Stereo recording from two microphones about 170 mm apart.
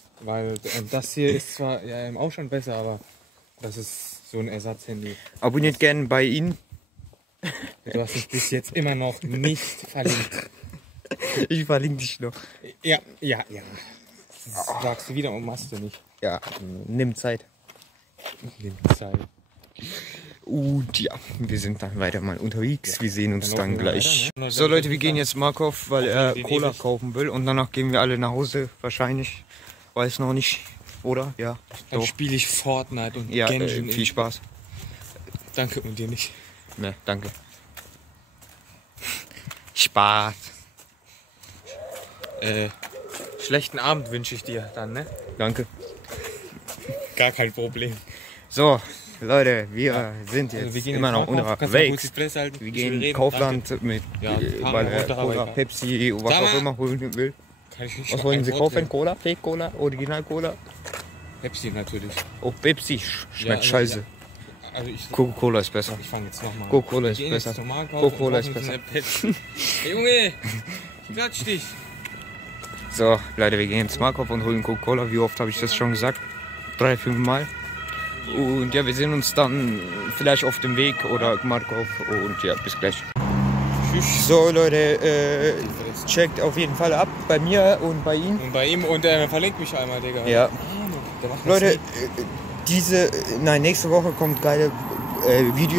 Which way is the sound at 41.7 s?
70° left (ahead or behind).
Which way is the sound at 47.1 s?
50° left (ahead or behind).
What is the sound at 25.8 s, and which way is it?
Speech, 15° right (ahead or behind).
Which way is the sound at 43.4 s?
35° left (ahead or behind).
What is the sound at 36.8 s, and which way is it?
Speech, 5° left (ahead or behind).